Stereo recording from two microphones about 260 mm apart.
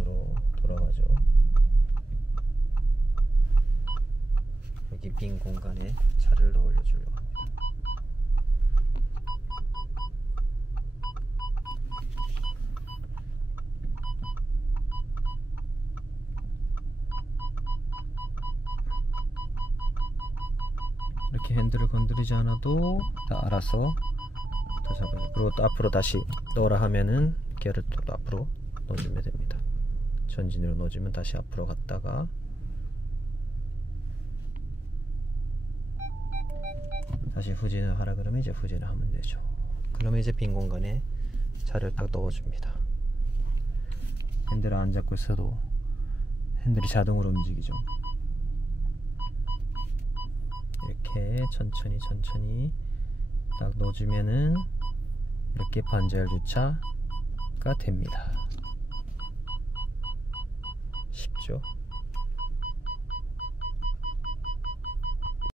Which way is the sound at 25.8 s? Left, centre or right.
Centre.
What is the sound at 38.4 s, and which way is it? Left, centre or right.
Speech, centre.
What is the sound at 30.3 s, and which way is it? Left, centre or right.
Speech, centre.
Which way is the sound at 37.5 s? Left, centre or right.
Left.